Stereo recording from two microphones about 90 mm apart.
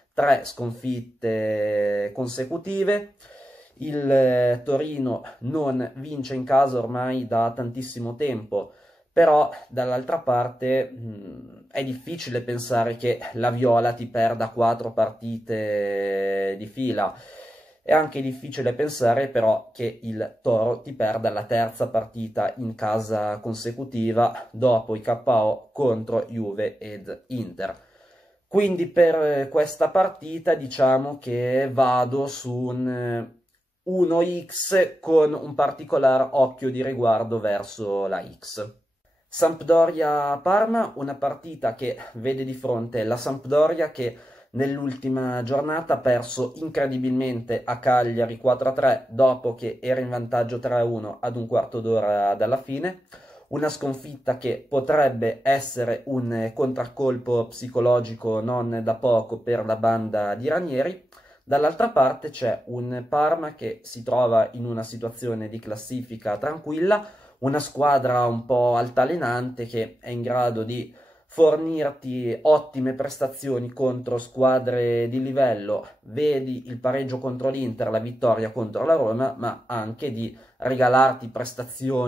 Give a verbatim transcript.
tre sconfitte consecutive. Il Torino non vince in casa ormai da tantissimo tempo, però dall'altra parte mh, è difficile pensare che la Viola ti perda quattro partite di fila. È anche difficile pensare però che il Toro ti perda la terza partita in casa consecutiva dopo i K O contro Juve ed Inter. Quindi per questa partita diciamo che vado su un uno X con un particolare occhio di riguardo verso la X. Sampdoria-Parma, una partita che vede di fronte la Sampdoria che nell'ultima giornata ha perso incredibilmente a Cagliari quattro a tre dopo che era in vantaggio tre a uno ad un quarto d'ora dalla fine. Una sconfitta che potrebbe essere un contraccolpo psicologico non da poco per la banda di Ranieri. Dall'altra parte c'è un Parma che si trova in una situazione di classifica tranquilla, una squadra un po' altalenante che è in grado di fornirti ottime prestazioni contro squadre di livello, vedi il pareggio contro l'Inter, la vittoria contro la Roma, ma anche di regalarti prestazioni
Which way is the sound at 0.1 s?
10° left (ahead or behind).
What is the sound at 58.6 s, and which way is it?
Speech, 35° left (ahead or behind).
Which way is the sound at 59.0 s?
15° left (ahead or behind).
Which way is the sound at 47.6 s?
20° left (ahead or behind).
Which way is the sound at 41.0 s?
15° left (ahead or behind).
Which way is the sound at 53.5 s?
5° left (ahead or behind).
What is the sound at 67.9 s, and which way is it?
Speech, 30° left (ahead or behind).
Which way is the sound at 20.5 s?
15° left (ahead or behind).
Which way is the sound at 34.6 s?
15° left (ahead or behind).